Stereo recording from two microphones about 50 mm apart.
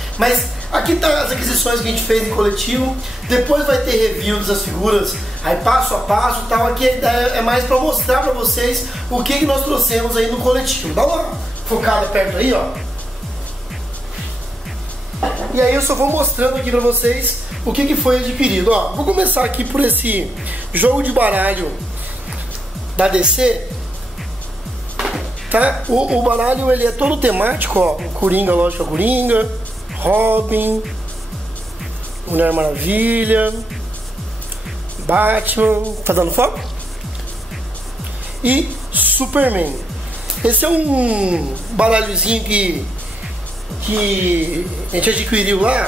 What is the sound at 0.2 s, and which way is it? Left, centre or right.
A man's voice, centre.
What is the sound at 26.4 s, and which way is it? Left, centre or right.
Music, right.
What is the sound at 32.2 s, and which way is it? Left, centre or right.
Music, right.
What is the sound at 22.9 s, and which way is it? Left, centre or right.
Speech, centre.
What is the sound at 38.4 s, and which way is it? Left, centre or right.
A woman's voice, right.